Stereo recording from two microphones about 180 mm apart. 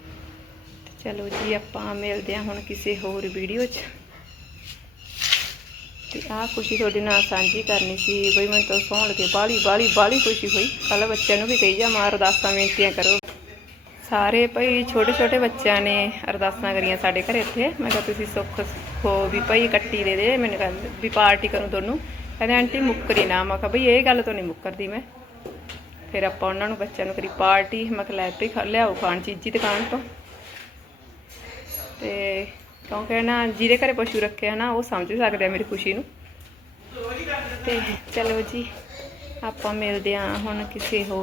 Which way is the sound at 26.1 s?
5° right (ahead or behind).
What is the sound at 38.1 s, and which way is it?
Speech, 10° right (ahead or behind).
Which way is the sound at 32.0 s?
5° right (ahead or behind).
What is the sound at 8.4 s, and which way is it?
A woman's voice, 5° right (ahead or behind).